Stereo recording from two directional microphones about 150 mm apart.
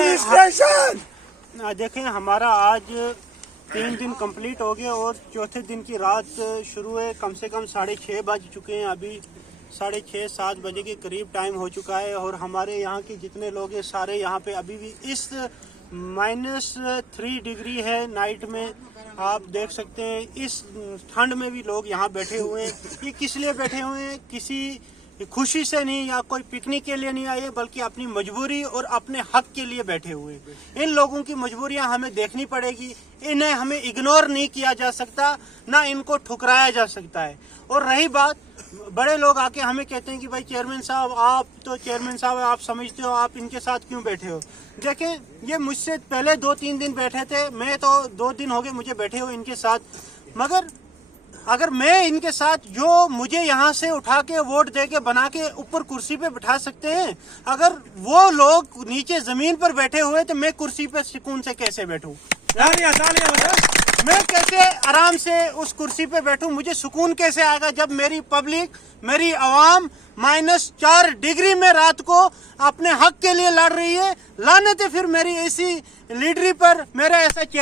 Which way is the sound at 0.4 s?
15° right (ahead or behind).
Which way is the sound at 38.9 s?
5° left (ahead or behind).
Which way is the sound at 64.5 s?
5° left (ahead or behind).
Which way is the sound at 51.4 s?
5° left (ahead or behind).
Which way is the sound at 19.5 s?
10° left (ahead or behind).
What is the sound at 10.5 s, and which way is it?
Speech, 5° left (ahead or behind).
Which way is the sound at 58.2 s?
Centre (ahead or behind).